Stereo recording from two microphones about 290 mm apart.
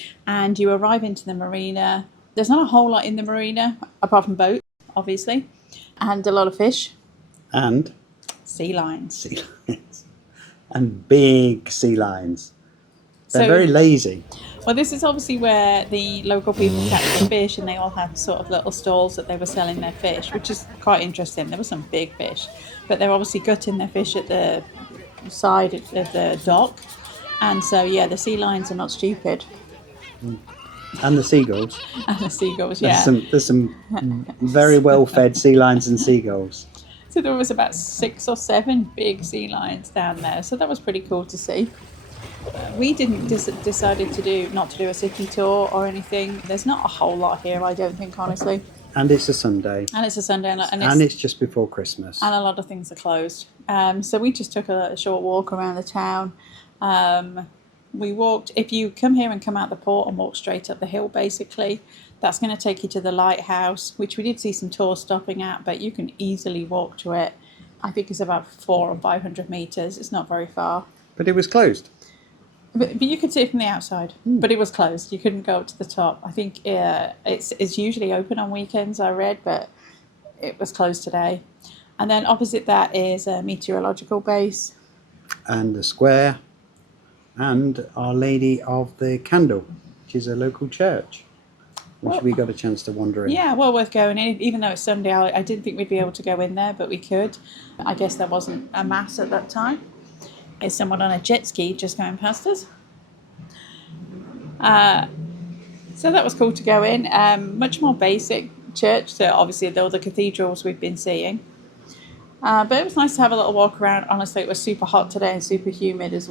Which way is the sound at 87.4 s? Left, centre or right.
Right.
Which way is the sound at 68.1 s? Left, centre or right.
Left.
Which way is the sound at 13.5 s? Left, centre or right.
Right.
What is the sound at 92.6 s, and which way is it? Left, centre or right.
Speech, right.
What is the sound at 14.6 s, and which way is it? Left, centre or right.
A woman's voice, centre.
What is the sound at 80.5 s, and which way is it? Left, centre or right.
A woman's voice, left.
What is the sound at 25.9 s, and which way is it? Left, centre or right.
Speech, left.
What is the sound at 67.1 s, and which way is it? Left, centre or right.
Speech, centre.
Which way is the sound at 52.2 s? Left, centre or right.
Left.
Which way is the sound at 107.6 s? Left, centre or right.
Left.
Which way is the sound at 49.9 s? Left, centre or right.
Left.